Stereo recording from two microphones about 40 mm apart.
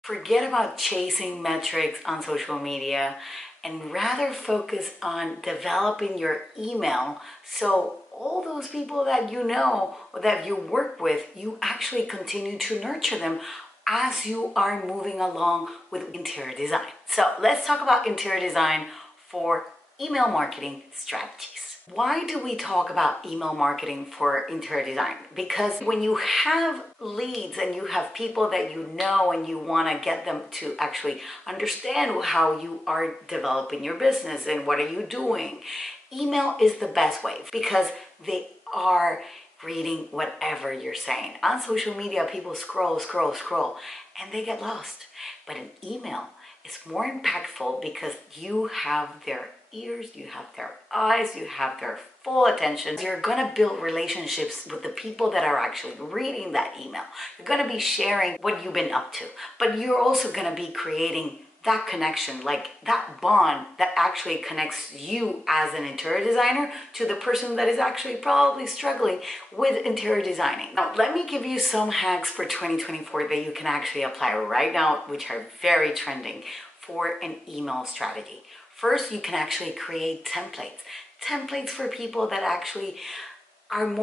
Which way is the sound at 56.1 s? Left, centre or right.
Centre.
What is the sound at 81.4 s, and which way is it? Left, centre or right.
Speech, centre.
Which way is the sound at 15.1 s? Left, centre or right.
Centre.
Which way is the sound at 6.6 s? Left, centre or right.
Centre.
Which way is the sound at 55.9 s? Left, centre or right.
Centre.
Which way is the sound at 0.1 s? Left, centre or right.
Centre.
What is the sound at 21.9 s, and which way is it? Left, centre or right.
Speech, centre.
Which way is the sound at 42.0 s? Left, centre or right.
Centre.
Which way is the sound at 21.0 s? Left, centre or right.
Centre.